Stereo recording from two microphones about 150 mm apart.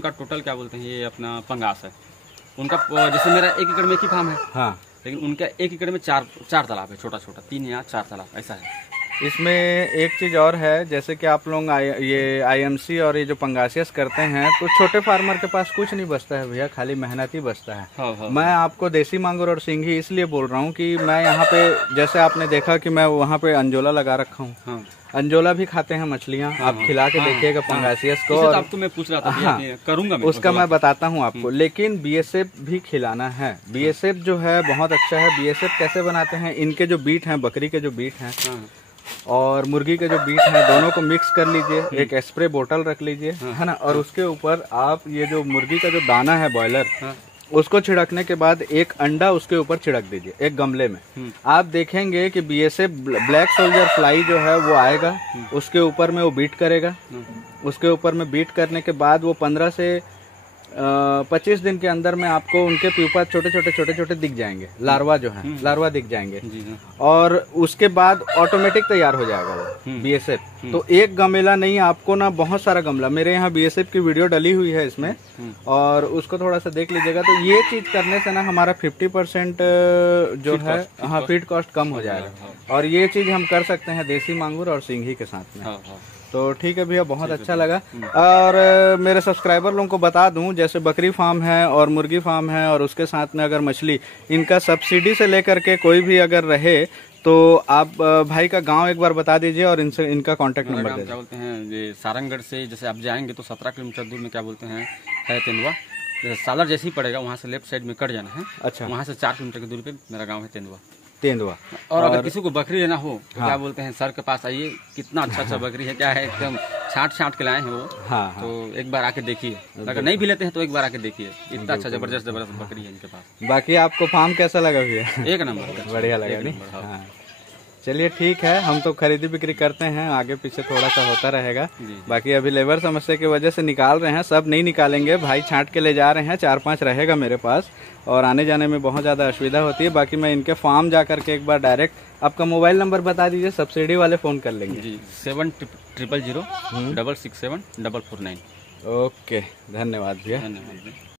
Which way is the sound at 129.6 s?
25° left (ahead or behind).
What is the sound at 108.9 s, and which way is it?
A man's voice, 25° right (ahead or behind).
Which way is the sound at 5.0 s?
35° right (ahead or behind).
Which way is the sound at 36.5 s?
15° left (ahead or behind).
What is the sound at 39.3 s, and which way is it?
Speech, 10° left (ahead or behind).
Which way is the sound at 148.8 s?
40° left (ahead or behind).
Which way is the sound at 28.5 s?
55° right (ahead or behind).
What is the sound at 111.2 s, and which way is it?
Speech, 20° left (ahead or behind).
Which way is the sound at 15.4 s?
5° right (ahead or behind).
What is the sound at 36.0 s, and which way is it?
Speech, 25° left (ahead or behind).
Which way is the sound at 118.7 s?
30° right (ahead or behind).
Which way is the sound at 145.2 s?
15° right (ahead or behind).